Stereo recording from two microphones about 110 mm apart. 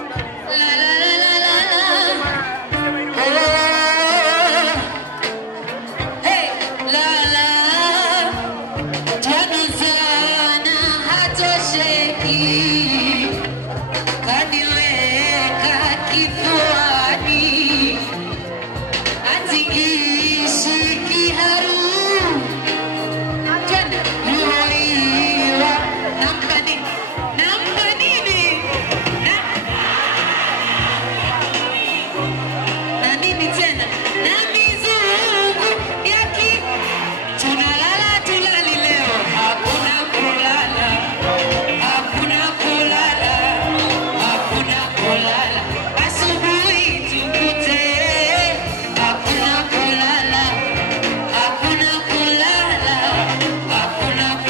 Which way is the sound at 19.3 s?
25° right (ahead or behind).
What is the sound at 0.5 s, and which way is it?
Music, 25° right (ahead or behind).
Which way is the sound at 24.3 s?
25° right (ahead or behind).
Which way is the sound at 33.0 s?
20° right (ahead or behind).